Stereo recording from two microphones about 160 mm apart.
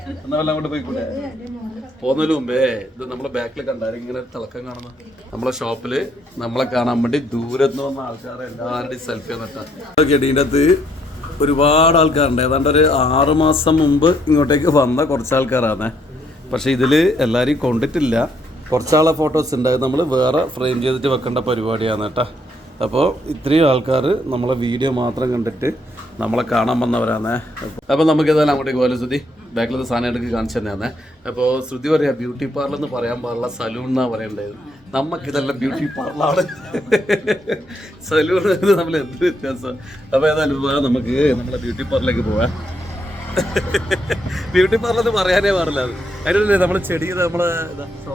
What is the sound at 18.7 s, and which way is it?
A man's voice, 20° right (ahead or behind).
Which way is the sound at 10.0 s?
40° left (ahead or behind).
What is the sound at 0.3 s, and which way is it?
A man's voice, 15° left (ahead or behind).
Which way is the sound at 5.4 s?
5° right (ahead or behind).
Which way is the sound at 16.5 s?
5° left (ahead or behind).